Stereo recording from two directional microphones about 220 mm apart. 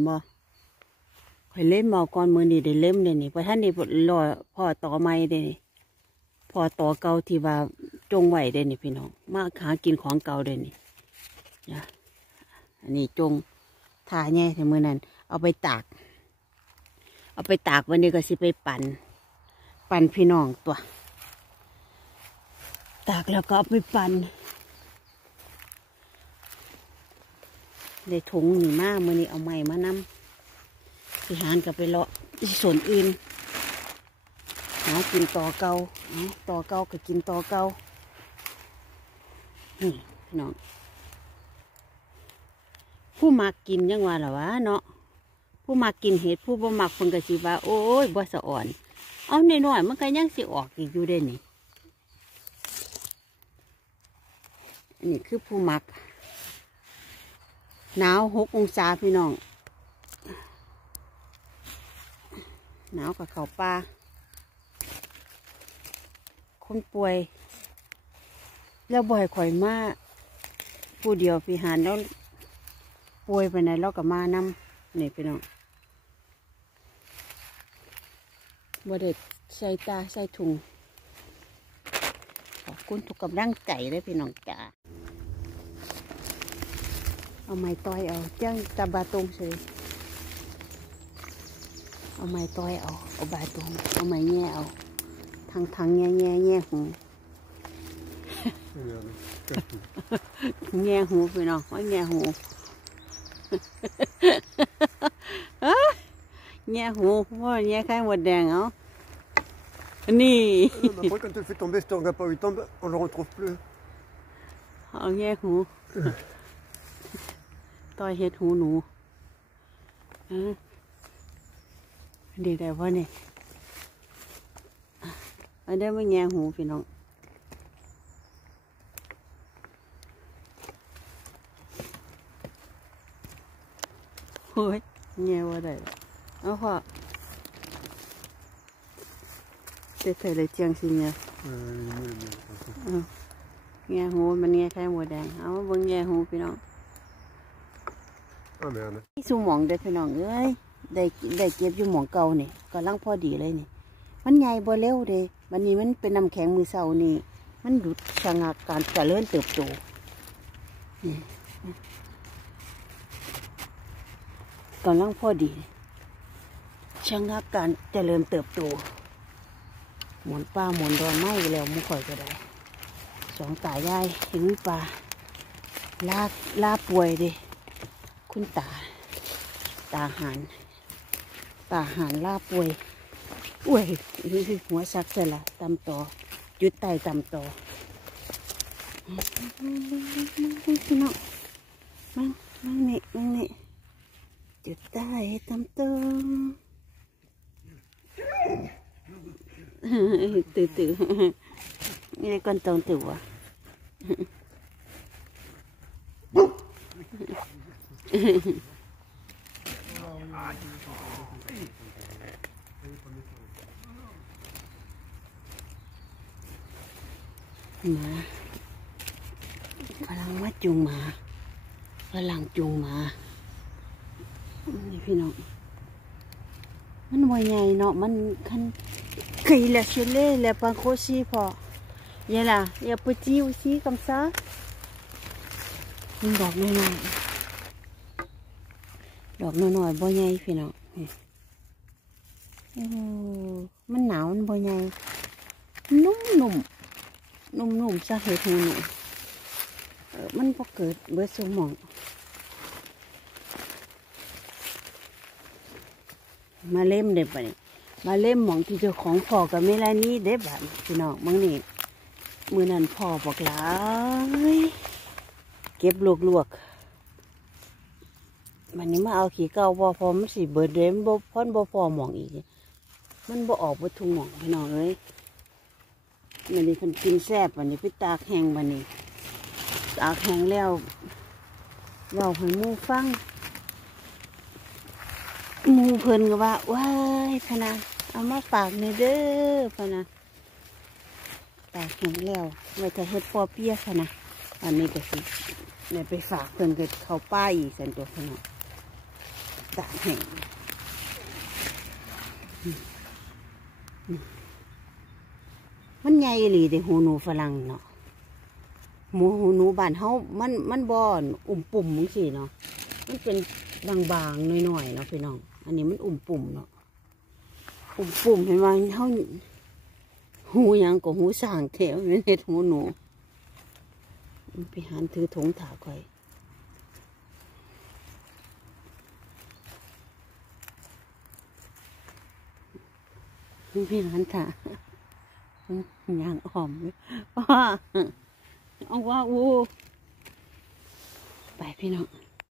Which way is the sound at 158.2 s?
10° right (ahead or behind).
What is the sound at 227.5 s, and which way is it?
Speech, 20° right (ahead or behind).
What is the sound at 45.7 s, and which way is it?
Speech, 10° left (ahead or behind).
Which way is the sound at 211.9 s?
45° right (ahead or behind).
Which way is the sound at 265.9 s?
5° right (ahead or behind).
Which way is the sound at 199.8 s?
Centre (ahead or behind).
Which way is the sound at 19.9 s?
5° left (ahead or behind).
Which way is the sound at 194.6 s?
15° right (ahead or behind).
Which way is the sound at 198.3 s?
50° left (ahead or behind).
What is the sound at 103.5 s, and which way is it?
Owl, 5° left (ahead or behind).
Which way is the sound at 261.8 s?
5° left (ahead or behind).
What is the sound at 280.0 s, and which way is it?
Speech, centre (ahead or behind).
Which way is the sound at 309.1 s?
15° right (ahead or behind).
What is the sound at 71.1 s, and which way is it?
Speech, 10° left (ahead or behind).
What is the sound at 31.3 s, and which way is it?
Speech, 25° left (ahead or behind).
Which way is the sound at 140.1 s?
10° left (ahead or behind).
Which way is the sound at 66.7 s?
10° left (ahead or behind).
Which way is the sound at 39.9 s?
5° left (ahead or behind).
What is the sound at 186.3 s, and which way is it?
Speech, 10° right (ahead or behind).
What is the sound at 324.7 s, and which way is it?
Speech, 5° right (ahead or behind).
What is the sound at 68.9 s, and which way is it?
Speech, 15° left (ahead or behind).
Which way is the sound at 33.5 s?
5° left (ahead or behind).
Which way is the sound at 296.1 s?
15° right (ahead or behind).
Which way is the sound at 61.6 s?
25° left (ahead or behind).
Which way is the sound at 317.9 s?
10° right (ahead or behind).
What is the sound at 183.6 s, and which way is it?
Speech, 10° right (ahead or behind).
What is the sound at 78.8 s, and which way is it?
Speech, 20° left (ahead or behind).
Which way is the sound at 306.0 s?
15° right (ahead or behind).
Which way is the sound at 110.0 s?
5° left (ahead or behind).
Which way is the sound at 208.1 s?
Centre (ahead or behind).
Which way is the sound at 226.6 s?
20° right (ahead or behind).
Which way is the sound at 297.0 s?
10° right (ahead or behind).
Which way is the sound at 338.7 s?
30° right (ahead or behind).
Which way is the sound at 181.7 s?
5° right (ahead or behind).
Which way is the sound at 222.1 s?
Centre (ahead or behind).